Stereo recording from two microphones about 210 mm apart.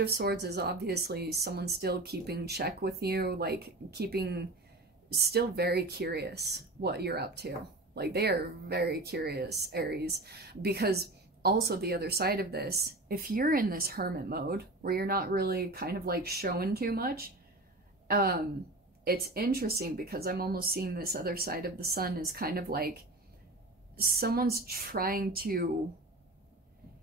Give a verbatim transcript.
of Swords is obviously someone still keeping check with you, like keeping, still very curious what you're up to. Like they are very curious, Aries, because also the other side of this, if you're in this hermit mode where you're not really kind of like showing too much, um, it's interesting because I'm almost seeing this other side of the sun as kind of like someone's trying to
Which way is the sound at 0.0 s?
50° right (ahead or behind).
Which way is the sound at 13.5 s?
45° right (ahead or behind).